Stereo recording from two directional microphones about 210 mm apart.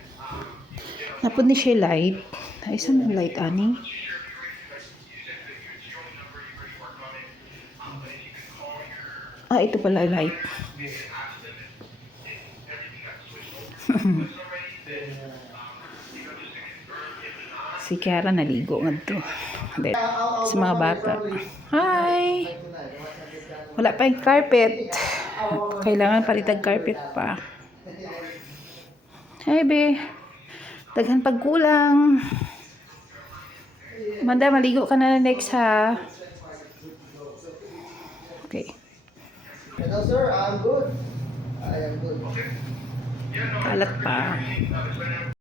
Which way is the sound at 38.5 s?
5° right (ahead or behind).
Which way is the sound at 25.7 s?
20° right (ahead or behind).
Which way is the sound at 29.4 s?
5° left (ahead or behind).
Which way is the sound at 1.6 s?
5° left (ahead or behind).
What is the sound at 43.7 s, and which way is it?
Speech, 10° left (ahead or behind).